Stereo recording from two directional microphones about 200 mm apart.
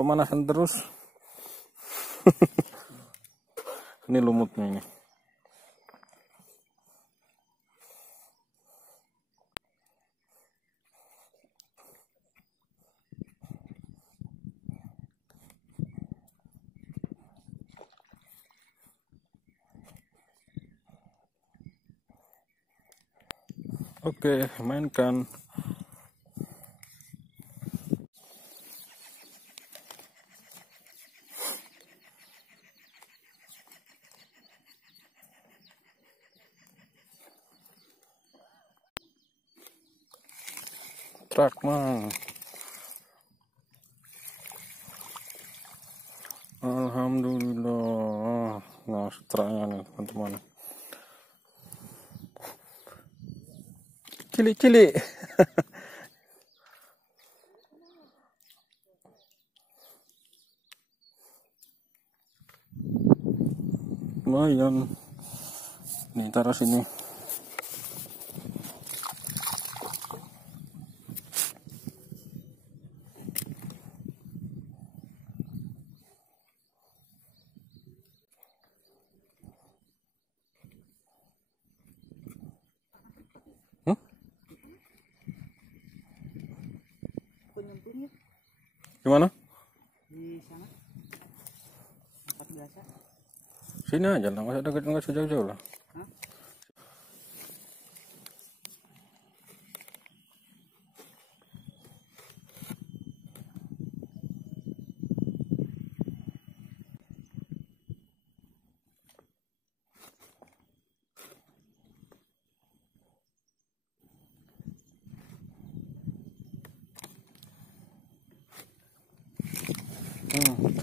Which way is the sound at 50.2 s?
10° right (ahead or behind).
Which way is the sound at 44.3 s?
5° left (ahead or behind).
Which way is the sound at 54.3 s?
Centre (ahead or behind).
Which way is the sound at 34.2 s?
Centre (ahead or behind).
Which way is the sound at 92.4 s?
50° left (ahead or behind).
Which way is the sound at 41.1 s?
5° left (ahead or behind).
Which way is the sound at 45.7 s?
Centre (ahead or behind).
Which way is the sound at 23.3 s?
5° left (ahead or behind).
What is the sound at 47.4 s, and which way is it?
Speech, 5° right (ahead or behind).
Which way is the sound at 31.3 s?
10° right (ahead or behind).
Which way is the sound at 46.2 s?
Centre (ahead or behind).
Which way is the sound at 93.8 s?
Centre (ahead or behind).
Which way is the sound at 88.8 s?
Centre (ahead or behind).